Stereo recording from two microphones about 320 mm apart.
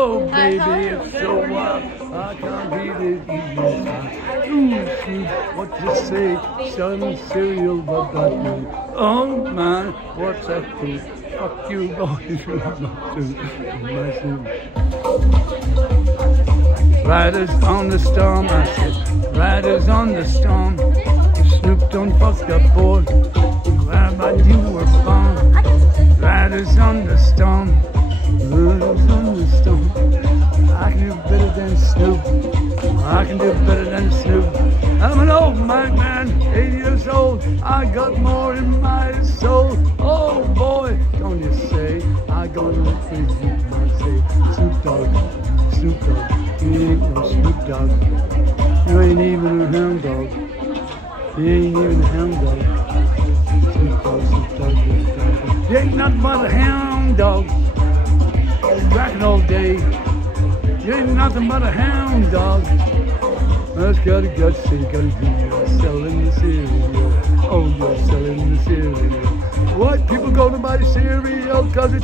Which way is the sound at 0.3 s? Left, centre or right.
Left.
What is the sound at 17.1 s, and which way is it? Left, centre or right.
A man's voice, centre.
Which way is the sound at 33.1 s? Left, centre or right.
Centre.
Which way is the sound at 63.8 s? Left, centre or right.
Centre.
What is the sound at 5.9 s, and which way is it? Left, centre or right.
A man's voice, centre.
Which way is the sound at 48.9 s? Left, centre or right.
Centre.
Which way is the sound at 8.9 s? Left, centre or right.
Centre.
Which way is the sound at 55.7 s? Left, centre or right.
Centre.